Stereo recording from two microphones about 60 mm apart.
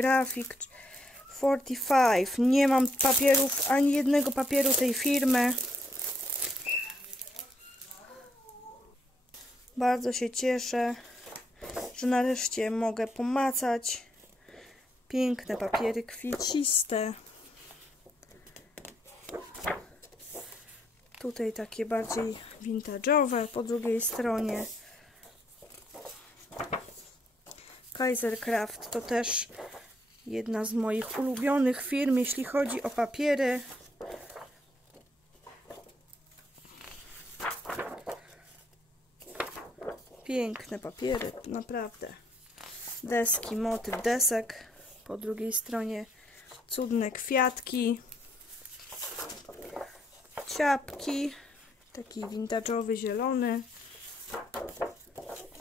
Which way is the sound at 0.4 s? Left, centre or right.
Left.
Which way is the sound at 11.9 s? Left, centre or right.
Centre.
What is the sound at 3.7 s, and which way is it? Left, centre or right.
Speech, centre.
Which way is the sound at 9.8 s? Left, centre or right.
Centre.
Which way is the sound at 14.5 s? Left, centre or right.
Centre.